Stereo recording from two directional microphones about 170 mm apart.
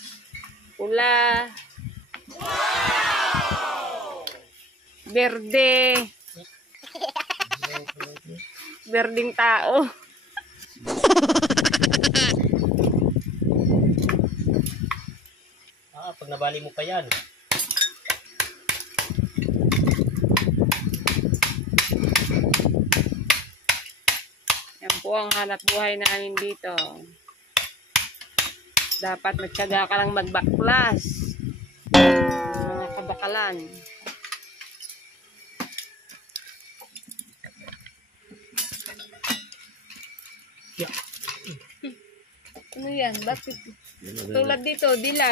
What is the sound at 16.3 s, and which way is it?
Speech, 10° left (ahead or behind).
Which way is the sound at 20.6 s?
Centre (ahead or behind).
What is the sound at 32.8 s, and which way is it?
Chicken, 15° left (ahead or behind).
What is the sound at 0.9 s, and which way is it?
Speech, 5° left (ahead or behind).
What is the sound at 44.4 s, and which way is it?
Speech, 65° left (ahead or behind).